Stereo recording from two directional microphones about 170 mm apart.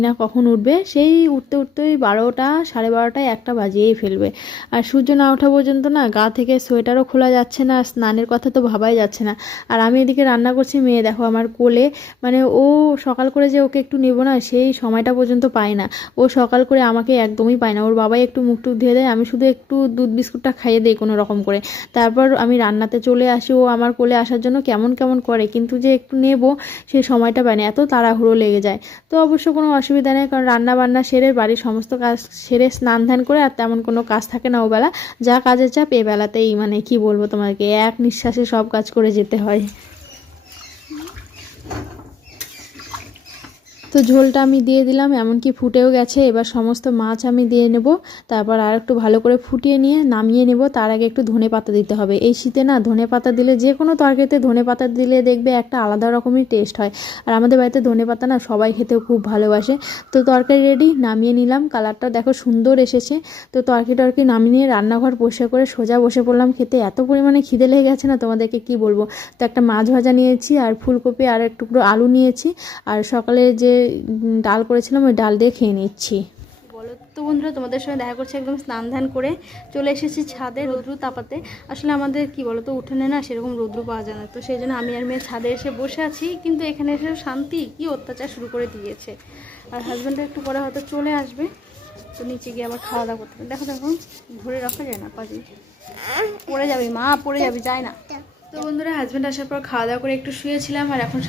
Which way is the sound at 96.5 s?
10° left (ahead or behind).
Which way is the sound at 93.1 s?
15° left (ahead or behind).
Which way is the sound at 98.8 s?
Centre (ahead or behind).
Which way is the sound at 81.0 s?
5° left (ahead or behind).